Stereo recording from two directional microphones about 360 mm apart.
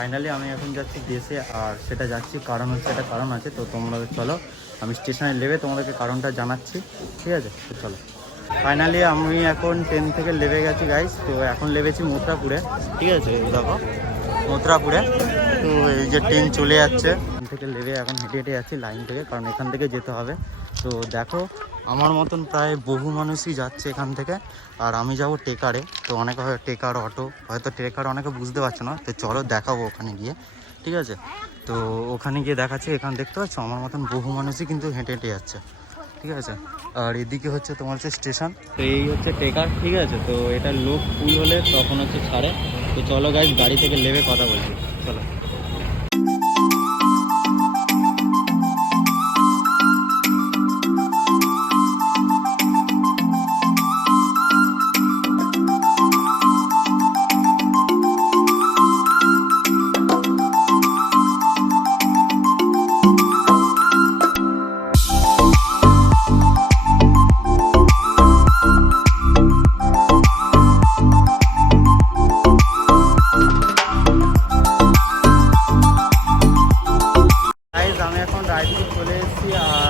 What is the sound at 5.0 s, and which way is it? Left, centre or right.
Speech, centre.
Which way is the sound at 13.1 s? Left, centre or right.
Right.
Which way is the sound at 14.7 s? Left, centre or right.
Centre.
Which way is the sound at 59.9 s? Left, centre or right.
Centre.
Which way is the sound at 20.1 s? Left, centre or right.
Centre.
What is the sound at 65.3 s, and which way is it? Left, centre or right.
Music, centre.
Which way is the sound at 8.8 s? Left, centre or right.
Centre.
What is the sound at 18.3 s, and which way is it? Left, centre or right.
Speech, centre.